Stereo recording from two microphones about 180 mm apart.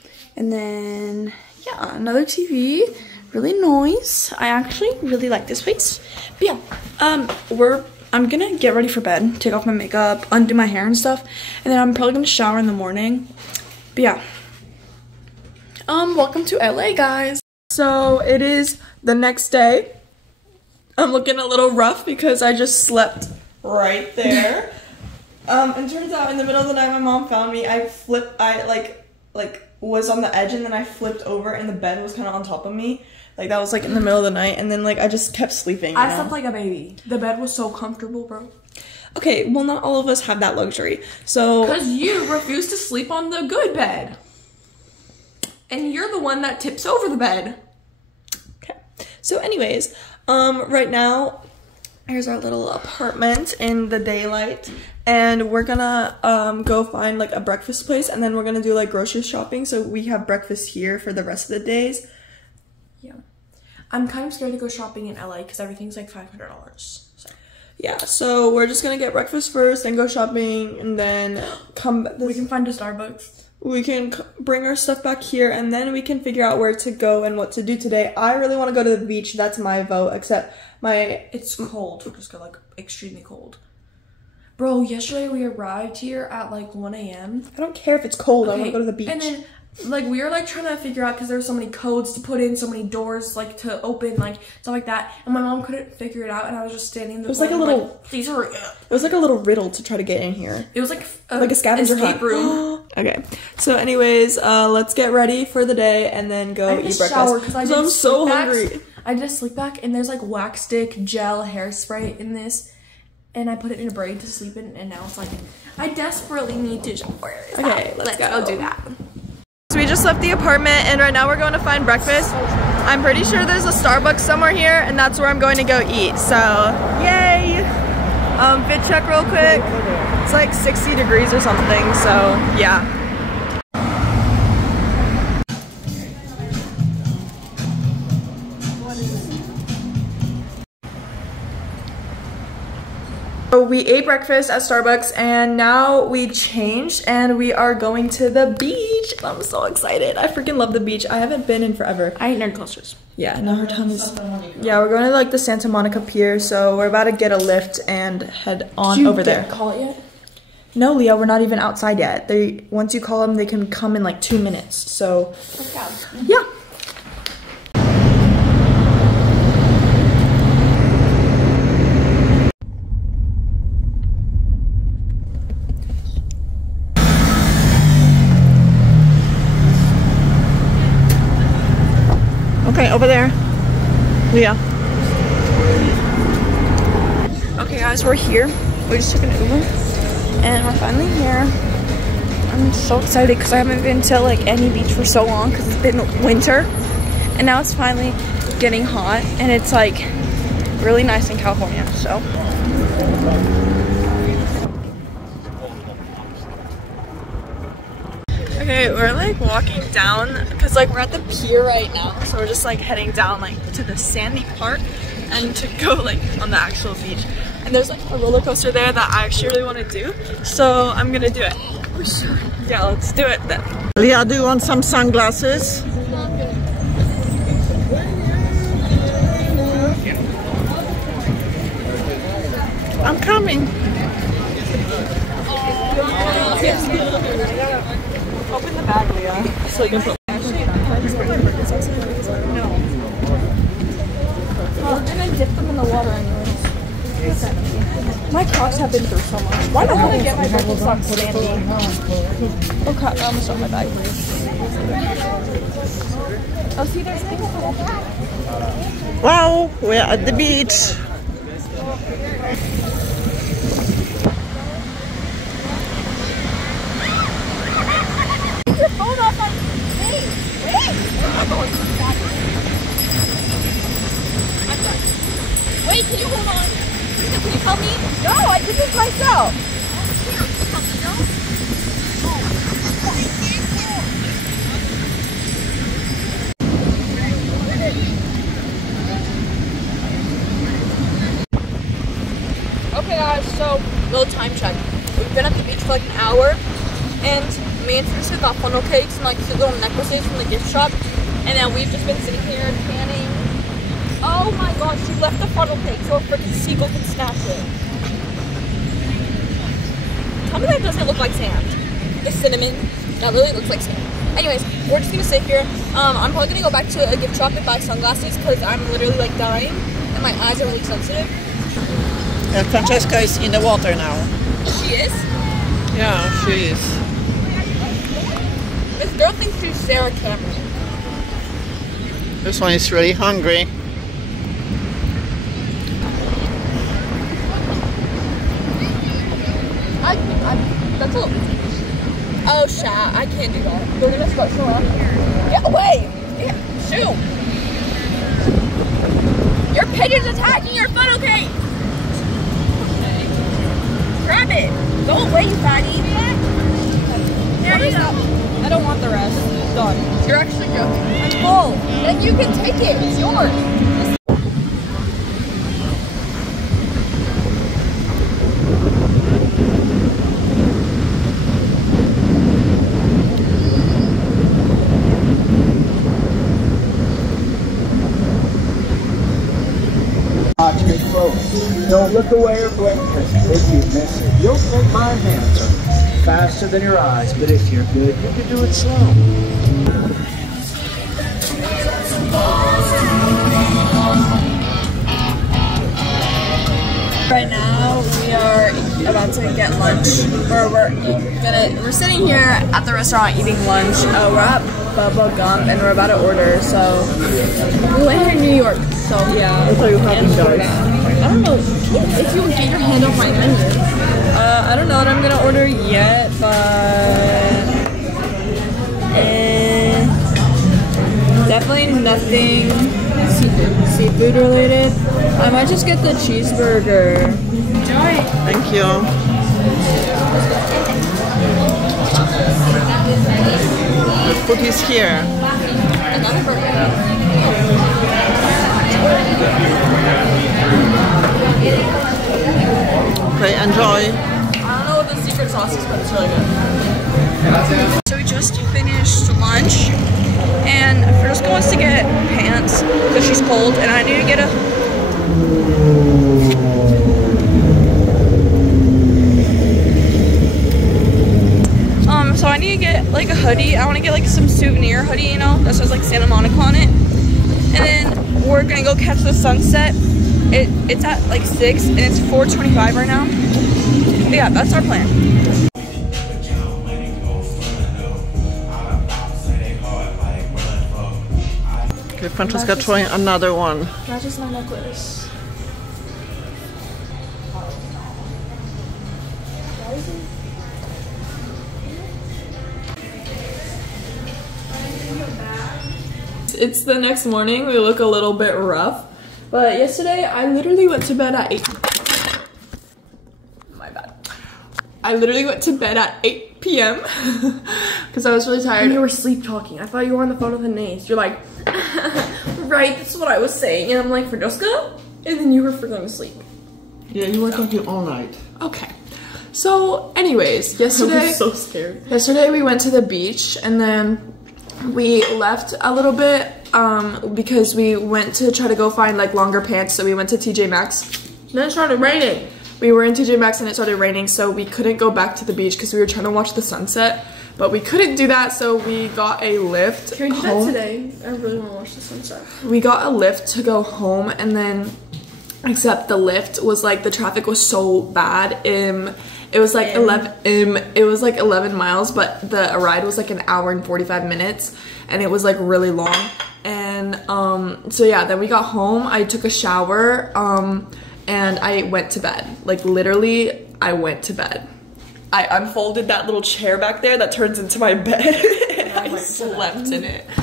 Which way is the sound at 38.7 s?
30° left (ahead or behind).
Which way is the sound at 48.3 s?
35° left (ahead or behind).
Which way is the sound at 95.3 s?
10° left (ahead or behind).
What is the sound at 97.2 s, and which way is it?
Speech, 30° left (ahead or behind).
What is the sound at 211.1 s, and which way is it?
Speech, 20° right (ahead or behind).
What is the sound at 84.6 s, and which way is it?
A woman's voice, 5° left (ahead or behind).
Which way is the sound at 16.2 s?
20° left (ahead or behind).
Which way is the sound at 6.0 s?
35° left (ahead or behind).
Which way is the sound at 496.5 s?
35° left (ahead or behind).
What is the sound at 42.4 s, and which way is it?
A woman's voice, 5° left (ahead or behind).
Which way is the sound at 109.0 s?
10° left (ahead or behind).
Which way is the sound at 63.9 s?
20° left (ahead or behind).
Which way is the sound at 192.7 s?
5° left (ahead or behind).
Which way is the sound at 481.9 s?
10° left (ahead or behind).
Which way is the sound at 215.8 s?
5° right (ahead or behind).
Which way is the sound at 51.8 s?
55° left (ahead or behind).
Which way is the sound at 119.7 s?
Centre (ahead or behind).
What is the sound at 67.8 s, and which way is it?
Speech, 35° left (ahead or behind).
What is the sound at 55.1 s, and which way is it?
Speech, 10° right (ahead or behind).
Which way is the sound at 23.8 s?
35° right (ahead or behind).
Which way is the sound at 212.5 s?
5° right (ahead or behind).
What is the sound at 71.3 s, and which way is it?
Speech, 30° left (ahead or behind).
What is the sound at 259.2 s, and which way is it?
Speech, 10° left (ahead or behind).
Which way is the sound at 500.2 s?
35° left (ahead or behind).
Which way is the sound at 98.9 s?
30° left (ahead or behind).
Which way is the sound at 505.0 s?
30° left (ahead or behind).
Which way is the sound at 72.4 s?
5° left (ahead or behind).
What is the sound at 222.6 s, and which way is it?
Speech, 10° right (ahead or behind).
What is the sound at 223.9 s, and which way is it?
Speech, 10° left (ahead or behind).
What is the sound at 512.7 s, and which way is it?
A woman's voice, 15° right (ahead or behind).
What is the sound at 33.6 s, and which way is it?
A woman's voice, 20° left (ahead or behind).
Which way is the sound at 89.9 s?
5° left (ahead or behind).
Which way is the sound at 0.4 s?
10° left (ahead or behind).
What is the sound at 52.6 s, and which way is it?
Speech, 30° left (ahead or behind).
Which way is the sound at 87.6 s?
25° left (ahead or behind).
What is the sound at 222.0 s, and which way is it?
Speech, 20° left (ahead or behind).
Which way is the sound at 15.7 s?
25° left (ahead or behind).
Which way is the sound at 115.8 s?
15° left (ahead or behind).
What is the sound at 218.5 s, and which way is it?
Speech, 5° right (ahead or behind).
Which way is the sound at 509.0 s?
10° right (ahead or behind).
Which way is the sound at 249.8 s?
10° left (ahead or behind).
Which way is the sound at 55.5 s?
20° left (ahead or behind).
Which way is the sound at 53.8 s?
10° right (ahead or behind).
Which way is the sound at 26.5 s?
35° right (ahead or behind).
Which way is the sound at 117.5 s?
30° left (ahead or behind).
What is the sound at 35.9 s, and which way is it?
A woman's voice, 10° left (ahead or behind).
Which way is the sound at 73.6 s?
35° left (ahead or behind).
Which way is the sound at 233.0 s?
5° left (ahead or behind).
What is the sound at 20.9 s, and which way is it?
Speech, 25° left (ahead or behind).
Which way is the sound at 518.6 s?
30° left (ahead or behind).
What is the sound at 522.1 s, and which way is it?
A woman's voice, 25° left (ahead or behind).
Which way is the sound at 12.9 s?
30° left (ahead or behind).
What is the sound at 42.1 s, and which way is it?
A woman's voice, 30° left (ahead or behind).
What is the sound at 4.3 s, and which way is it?
Speech, 5° left (ahead or behind).